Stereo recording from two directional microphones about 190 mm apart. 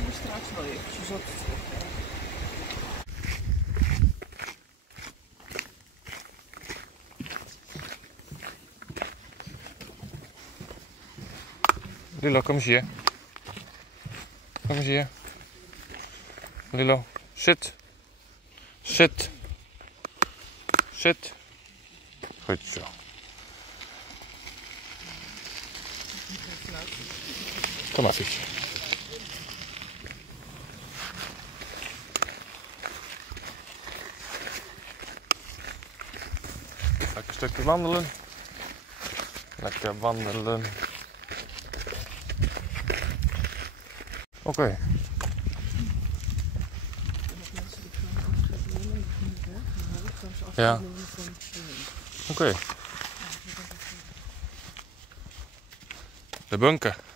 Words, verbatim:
moet straks wel eventjes op terug. Lilo, kom eens hier. Kom eens hier. Lilo, zit. Zit. Zit. Goed zo. Kom maar, fietsje. Lekker een stukje wandelen. Lekker wandelen. Oké. Okay. Ja. Oké. Okay. De bunker.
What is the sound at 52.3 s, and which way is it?
Speech, 5° left (ahead or behind).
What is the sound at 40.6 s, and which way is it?
Crumpling, 60° right (ahead or behind).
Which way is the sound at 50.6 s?
Centre (ahead or behind).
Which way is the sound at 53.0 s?
25° left (ahead or behind).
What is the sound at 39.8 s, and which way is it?
Speech, centre (ahead or behind).